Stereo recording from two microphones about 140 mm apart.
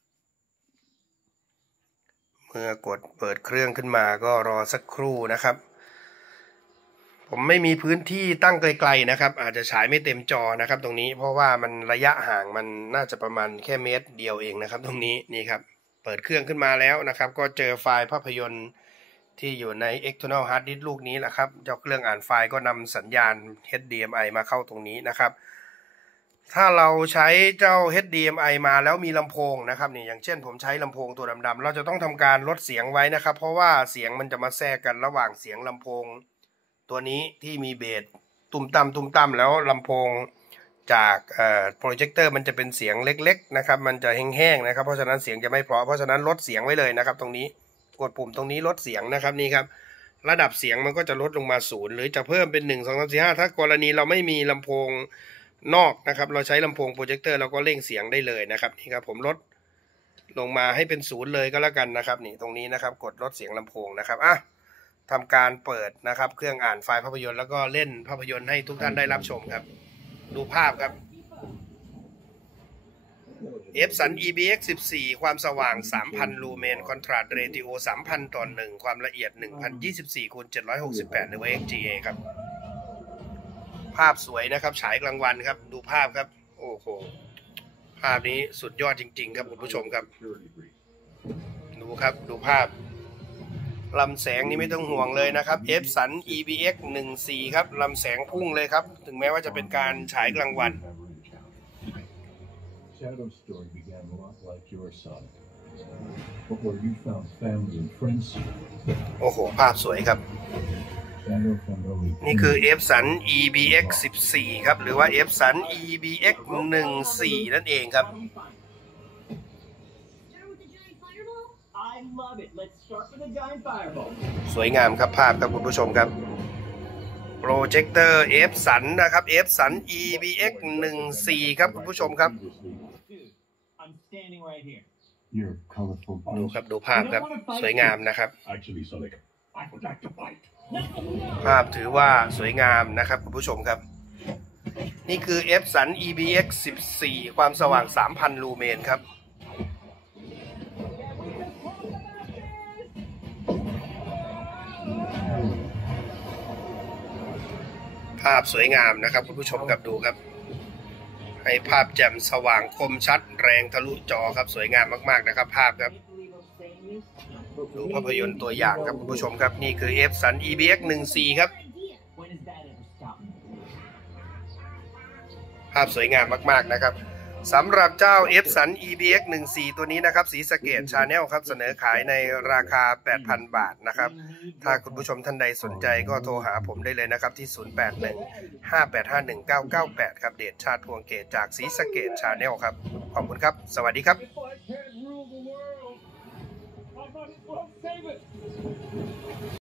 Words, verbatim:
เมื่อกดเปิดเครื่องขึ้นมาก็รอสักครู่นะครับผมไม่มีพื้นที่ตั้งไกลๆนะครับอาจจะฉายไม่เต็มจอนะครับตรงนี้เพราะว่ามันระยะห่างมันน่าจะประมาณแค่เมตรเดียวเองนะครับตรงนี้นี่ครับเปิดเครื่องขึ้นมาแล้วนะครับก็เจอไฟล์ภาพยนตร์ที่อยู่ใน external hard disk ลูกนี้แหละครับเจ้าเครื่องอ่านไฟล์ก็นำสัญญาณ เอช ดี เอ็ม ไอ มาเข้าตรงนี้นะครับถ้าเราใช้เจ้า เอช ดี เอ็ม ไอ มาแล้วมีลำโพงนะครับนี่อย่างเช่นผมใช้ลำโพงตัวดำๆเราจะต้องทำการลดเสียงไว้นะครับเพราะว่าเสียงมันจะมาแทรกกันระหว่างเสียงลำโพงตัวนี้ที่มีเบสตุ้มต่ำตุ้มต่ำแล้วลำโพงจากเอ่อโปรเจคเตอร์มันจะเป็นเสียงเล็กๆนะครับมันจะแห้งๆนะครับเพราะฉะนั้นเสียงจะไม่เพราะเพราะฉะนั้นลดเสียงไว้เลยนะครับตรงนี้กดปุ่มตรงนี้ลดเสียงนะครับนี่ครับระดับเสียงมันก็จะลดลงมาศูนย์หรือจะเพิ่มเป็นหนึ่ง สอง สาม สี่ ห้าถ้ากรณีเราไม่มีลำโพงนอกนะครับเราใช้ลำโพงโปรเจคเตอร์เราก็เร่งเสียงได้เลยนะครับนี่ครับผมลดลงมาให้เป็นศูนย์เลยก็แล้วกันนะครับนี่ตรงนี้นะครับกดลดเสียงลำโพงนะครับอ่ะทำการเปิดนะครับเครื่องอ่านไฟล์ภาพยนตร์แล้วก็เล่นภาพยนตร์ให้ทุกท่านได้รับชมครับดูภาพครับ Epson อี บี เอ็กซ์ สิบสี่ ความสว่าง สามพัน ลูเมนคอนทราสต์เรติโอ สามพัน ต่อ หนึ่ง ความละเอียด หนึ่งพันยี่สิบสี่ คูณ เจ็ดร้อยหกสิบแปด หรือว่า เอ็กซ์ จี เอ ครับภาพสวยนะครับฉายกลางวันครับดูภาพครับโอ้โหภาพนี้สุดยอดจริงๆครับคุณผู้ชมครับดูครับดูภาพลำแสงนี่ไม่ต้องห่วงเลยนะครับ Epson อี บี เอ็กซ์ สิบสี่ครับลำแสงพุ่งเลยครับถึงแม้ว่าจะเป็นการฉายกลางวันโอ้โหภาพสวยครับนี่คือ Epson อี บี เอ็กซ์ สิบสี่ครับหรือว่า Epson อี บี เอ็กซ์ สิบสี่นั่นเองครับสวยงามครับภาพครับคุณผู้ชมครับโปรเจคเตอร์ Epson นะครับ Epson อี บี เอ็กซ์ สิบสี่ครับคุณผู้ชมครับดูครับดูภาพครับสวยงามนะครับภาพถือว่าสวยงามนะครับคุณผู้ชมครับนี่คือ Epson อี บี เอ็กซ์ สิบสี่ความสว่าง สามพัน ลูเมนครับภาพสวยงามนะครับคุณผู้ชมครับดูครับให้ภาพแจ่มสว่างคมชัดแรงทะลุจอครับสวยงามมากๆนะครับภาพครับดูภาพยนตร์ตัวอย่างครับคุณผู้ชมครับนี่คือ Epson อี บี เอ็กซ์ สิบสี่ครับภาพสวยงามมากๆนะครับสำหรับเจ้า Epson อี บี เอ็กซ์ สิบสี่ตัวนี้นะครับศรีสะเกษ Channel ครับเสนอขายในราคา แปดพัน บาทนะครับถ้าคุณผู้ชมท่านใดสนใจก็โทรหาผมได้เลยนะครับที่ศูนย์ แปด หนึ่ง ห้า แปด ห้า หนึ่ง เก้า เก้า แปดครับเดชชาติพวงเกตจากศรีสะเกษ Channel ครับขอบคุณครับสวัสดีครับ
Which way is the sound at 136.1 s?
20° left (ahead or behind).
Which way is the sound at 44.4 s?
10° left (ahead or behind).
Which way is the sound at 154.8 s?
10° left (ahead or behind).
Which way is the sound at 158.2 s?
5° left (ahead or behind).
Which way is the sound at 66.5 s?
10° left (ahead or behind).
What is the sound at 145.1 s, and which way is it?
Speech, 5° left (ahead or behind).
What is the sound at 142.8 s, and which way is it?
Speech, centre (ahead or behind).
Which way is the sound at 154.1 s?
10° left (ahead or behind).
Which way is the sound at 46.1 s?
20° right (ahead or behind).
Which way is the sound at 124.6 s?
5° left (ahead or behind).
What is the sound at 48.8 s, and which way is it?
Speech, 5° left (ahead or behind).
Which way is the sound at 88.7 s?
Centre (ahead or behind).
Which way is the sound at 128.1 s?
5° left (ahead or behind).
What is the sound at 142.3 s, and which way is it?
Speech, 25° left (ahead or behind).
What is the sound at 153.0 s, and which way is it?
Music, 5° right (ahead or behind).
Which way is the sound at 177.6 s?
20° right (ahead or behind).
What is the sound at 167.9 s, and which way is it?
Speech, 5° left (ahead or behind).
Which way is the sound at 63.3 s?
5° left (ahead or behind).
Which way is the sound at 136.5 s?
5° left (ahead or behind).